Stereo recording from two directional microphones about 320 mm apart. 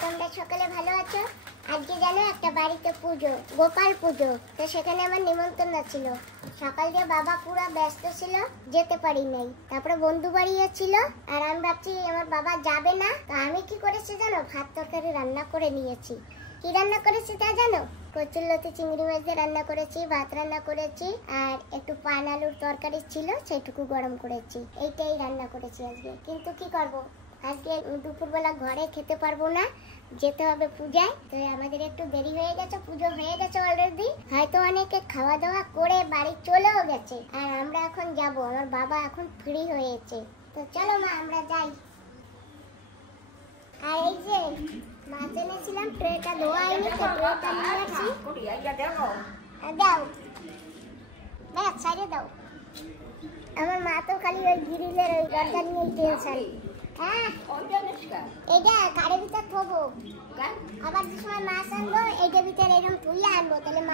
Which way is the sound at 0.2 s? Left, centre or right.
Centre.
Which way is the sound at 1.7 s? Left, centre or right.
Centre.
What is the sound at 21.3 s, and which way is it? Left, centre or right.
A child's voice, centre.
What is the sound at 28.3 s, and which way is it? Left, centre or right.
A child's voice, centre.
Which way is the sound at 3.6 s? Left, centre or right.
Left.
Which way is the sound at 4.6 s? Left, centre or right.
Centre.